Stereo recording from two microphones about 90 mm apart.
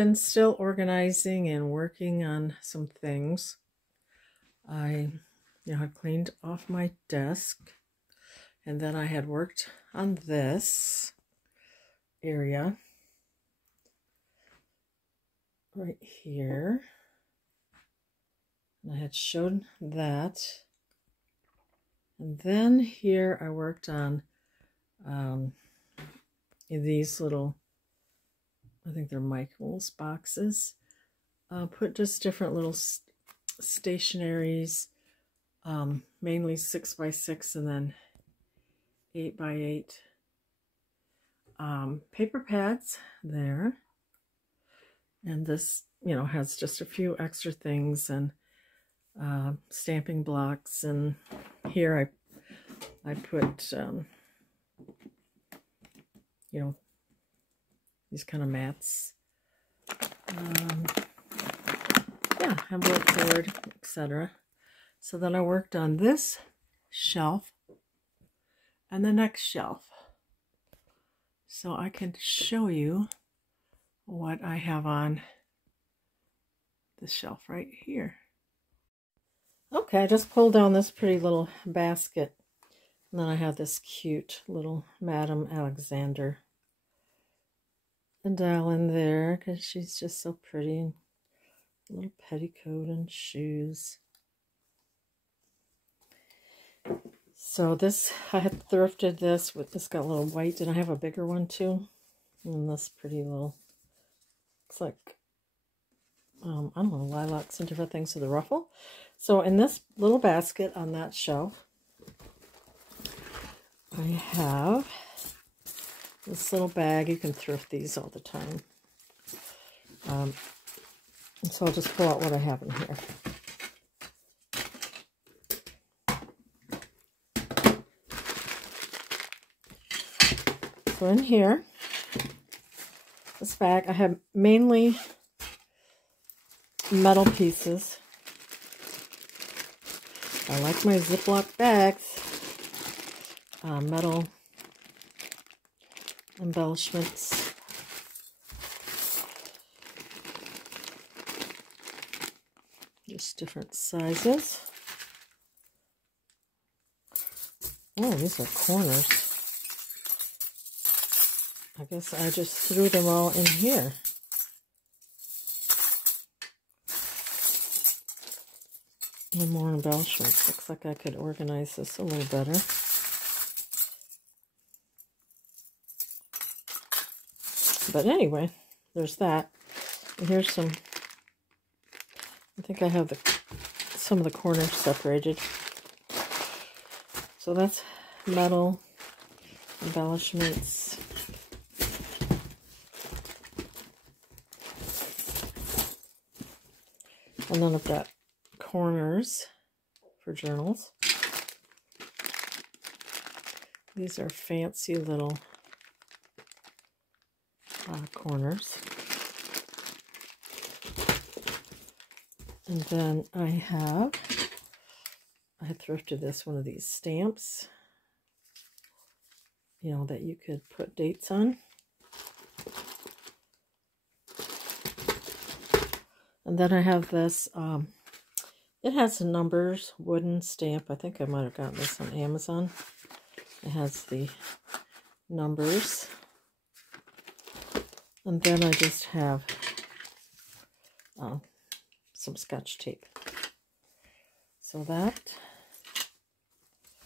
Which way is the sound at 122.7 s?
10° left (ahead or behind).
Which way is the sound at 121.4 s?
45° left (ahead or behind).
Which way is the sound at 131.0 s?
25° left (ahead or behind).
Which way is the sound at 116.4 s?
Centre (ahead or behind).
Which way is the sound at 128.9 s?
15° left (ahead or behind).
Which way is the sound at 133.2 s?
25° left (ahead or behind).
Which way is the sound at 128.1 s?
20° left (ahead or behind).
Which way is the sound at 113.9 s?
20° left (ahead or behind).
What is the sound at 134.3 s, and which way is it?
Speech, 5° right (ahead or behind).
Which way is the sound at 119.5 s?
20° left (ahead or behind).